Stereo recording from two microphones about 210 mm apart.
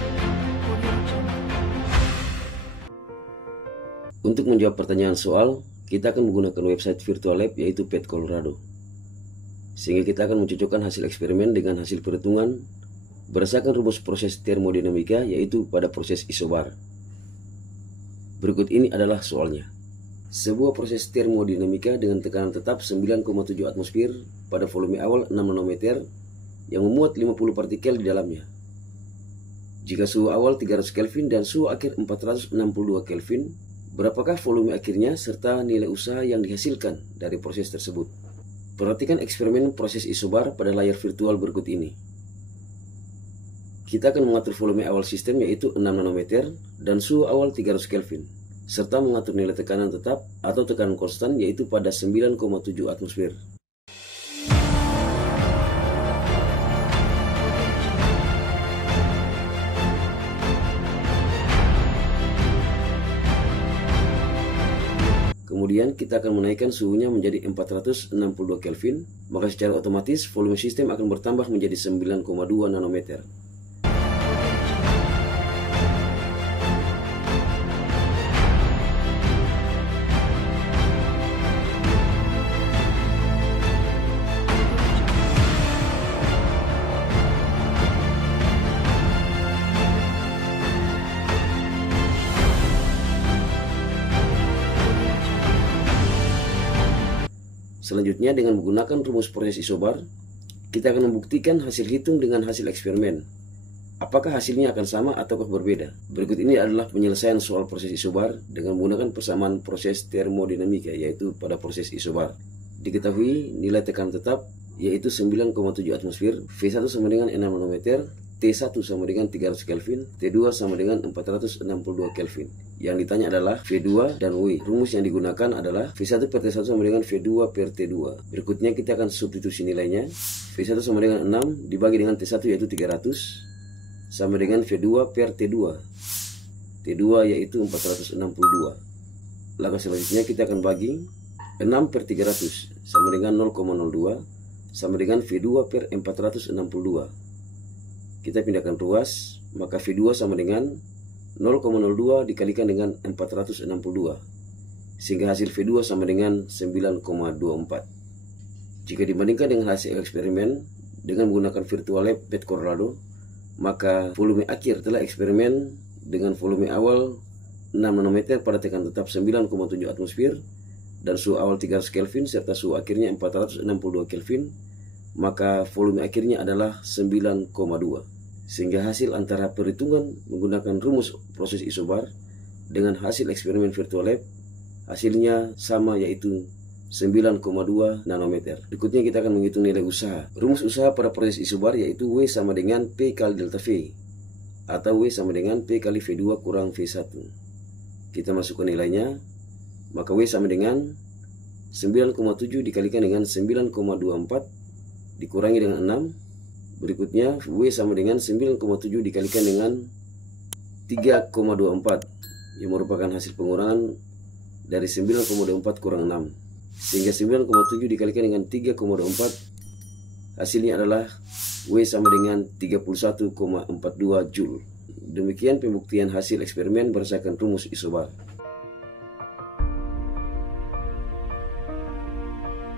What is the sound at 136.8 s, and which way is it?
Speech, 50° right (ahead or behind).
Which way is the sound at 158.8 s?
50° right (ahead or behind).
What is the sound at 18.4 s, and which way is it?
Speech, 45° right (ahead or behind).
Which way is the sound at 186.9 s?
55° right (ahead or behind).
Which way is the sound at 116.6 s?
50° right (ahead or behind).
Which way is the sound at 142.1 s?
Centre (ahead or behind).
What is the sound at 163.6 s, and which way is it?
Speech, 50° right (ahead or behind).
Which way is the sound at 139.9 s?
Centre (ahead or behind).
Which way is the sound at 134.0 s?
50° right (ahead or behind).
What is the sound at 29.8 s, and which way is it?
Speech, 50° right (ahead or behind).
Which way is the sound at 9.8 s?
40° right (ahead or behind).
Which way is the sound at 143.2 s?
50° right (ahead or behind).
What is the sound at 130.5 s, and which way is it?
Speech, 50° right (ahead or behind).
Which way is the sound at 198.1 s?
50° right (ahead or behind).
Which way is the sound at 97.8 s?
50° right (ahead or behind).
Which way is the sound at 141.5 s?
50° right (ahead or behind).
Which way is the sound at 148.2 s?
50° right (ahead or behind).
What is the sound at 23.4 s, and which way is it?
Speech, 50° right (ahead or behind).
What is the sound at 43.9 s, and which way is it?
Speech, 50° right (ahead or behind).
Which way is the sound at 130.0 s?
Centre (ahead or behind).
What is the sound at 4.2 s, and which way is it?
Speech, 40° right (ahead or behind).